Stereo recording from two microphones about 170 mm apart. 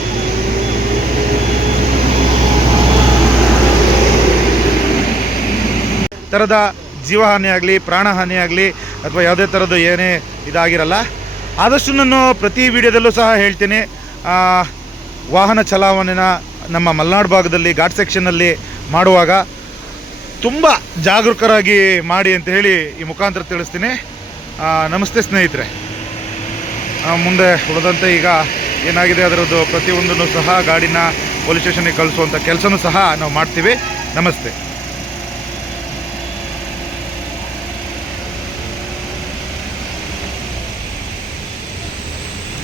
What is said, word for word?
ಥರದ ಜೀವಹಾನಿ ಆಗಲಿ ಪ್ರಾಣಹಾನಿ ಆಗಲಿ ಅಥವಾ ಯಾವುದೇ ಥರದ್ದು ಏನೇ ಇದಾಗಿರಲ್ಲ. ಆದಷ್ಟು ನಾನು ಪ್ರತಿ ವಿಡಿಯೋದಲ್ಲೂ ಸಹ ಹೇಳ್ತೀನಿ, ವಾಹನ ಚಲಾವಣೆನ ನಮ್ಮ ಮಲೆನಾಡು ಭಾಗದಲ್ಲಿ ಘಾಟ್ ಸೆಕ್ಷನ್ನಲ್ಲಿ ಮಾಡುವಾಗ ತುಂಬ ಜಾಗರೂಕರಾಗಿ ಮಾಡಿ ಅಂತ ಹೇಳಿ ಈ ಮುಖಾಂತರ ತಿಳಿಸ್ತೀನಿ. ನಮಸ್ತೆ ಸ್ನೇಹಿತರೆ. ಮುಂದೆ ಉಳಿದಂತೆ ಈಗ ಏನಾಗಿದೆ ಅದರದ್ದು ಪ್ರತಿಯೊಂದನ್ನು ಸಹ ಗಾಡಿನ ಪೊಲೀಸ್ ಸ್ಟೇಷನ್ಗೆ ಕಳಿಸುವಂಥ ಕೆಲಸನೂ ಸಹ ನಾವು ಮಾಡ್ತೀವಿ. ನಮಸ್ತೆ.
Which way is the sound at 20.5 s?
5° left (ahead or behind).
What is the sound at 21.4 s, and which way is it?
Speech, 5° left (ahead or behind).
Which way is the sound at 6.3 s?
10° left (ahead or behind).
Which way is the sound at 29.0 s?
5° left (ahead or behind).